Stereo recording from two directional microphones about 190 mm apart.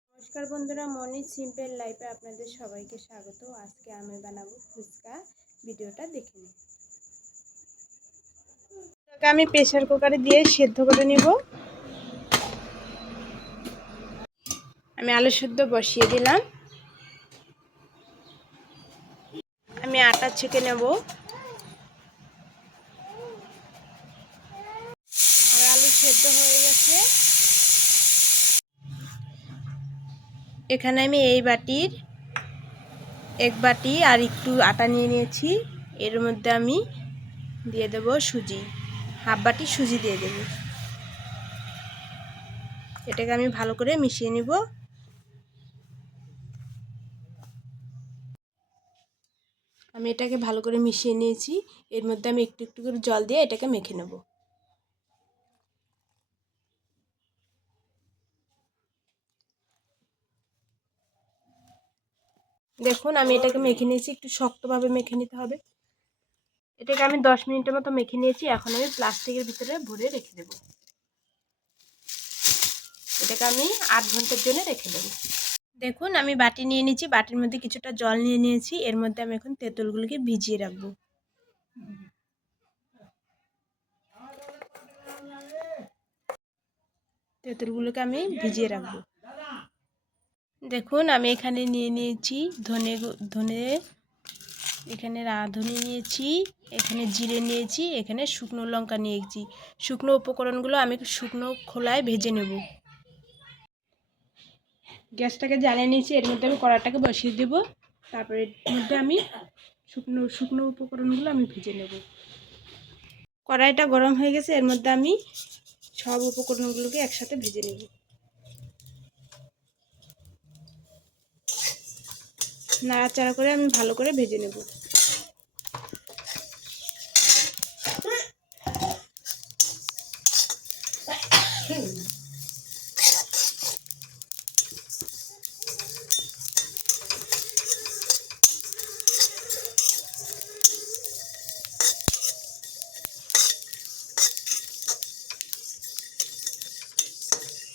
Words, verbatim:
नमस्कार बंधुरा money simple लाइफे आपनादेर सबाइके स्वागत। आज के आमी बानाबो फुचका, भिडियोटा देखे निन। आमी प्रेसार कुकारे दिए सेদ্ধ करे निब। आमी आलू सेদ্ধ बसिए दिलाम। आमी आटा छेके नेब। आलू सेদ্ধ हये गेछे। एखाने आमी एई बाटिर एक बाटी और एकटू आटा निये निয়েছি। एर मध्य आमी दिए देब सुजी, हाफ बाटी सुजी दिए देब। एटाके आमी भालो करे मिशिए निब। आमी एटाके भालो करे मिशिए निয়েছি। एर मध्य आमी एकटू एकटू करे जल दिए एटाके मेखे नेब। देखुन आमी एटाके मेखे निয়েছি। एकटू शक्तभावे मेखे निते होबे। एटाके आमी दस मिनिटेर मतो मेखे निয়েছি। एखन आमी प्लास्टिकेर भितरे भरे रेखे देब। एटाके आमी आठ घंटार जोन्नो रेखे देब। देखुन आमी बाटी निये निয়েছি। बाटिर मধ্যে কিছুটা জল নিয়ে নিয়েছি। এর মধ্যে আমি এখন তেঁতুলগুলোকে ভিজিয়ে রাখবো। তেঁতুলগুলোকে আমি ভিজিয়ে রাখবো। দেখুন আমি এখানে নিয়ে নিয়েছি ধনে ধনে এখানে রাঁধুনি নিয়েছি, এখানে জিরে নিয়েছি, এখানে শুকনো লঙ্কা নিয়েছি। শুকনো উপকরণগুলো আমি শুকনো খোলায় ভেজে নেব। গ্যাসটাকে জ্বালিয়ে নিয়েছি। এর মধ্যে আমি কড়াটাকে বসিয়ে দেব। তারপর এর মধ্যে আমি শুকনো শুকনো উপকরণগুলো আমি ভেজে নেব। কড়াইটা গরম হয়ে গেছে। এর মধ্যে আমি সব উপকরণগুলোকে একসাথে ভেজে নেব। নাড়াচাড়া করে আমি ভালো করে ভেজে নেব।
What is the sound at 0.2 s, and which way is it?
Speech, centre (ahead or behind).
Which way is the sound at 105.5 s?
40° right (ahead or behind).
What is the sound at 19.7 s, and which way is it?
Speech, centre (ahead or behind).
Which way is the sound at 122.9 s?
35° right (ahead or behind).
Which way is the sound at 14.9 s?
5° left (ahead or behind).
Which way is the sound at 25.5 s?
5° right (ahead or behind).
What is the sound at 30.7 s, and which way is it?
Speech, centre (ahead or behind).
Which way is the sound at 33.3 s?
Centre (ahead or behind).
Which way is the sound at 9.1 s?
5° left (ahead or behind).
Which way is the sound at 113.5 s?
35° right (ahead or behind).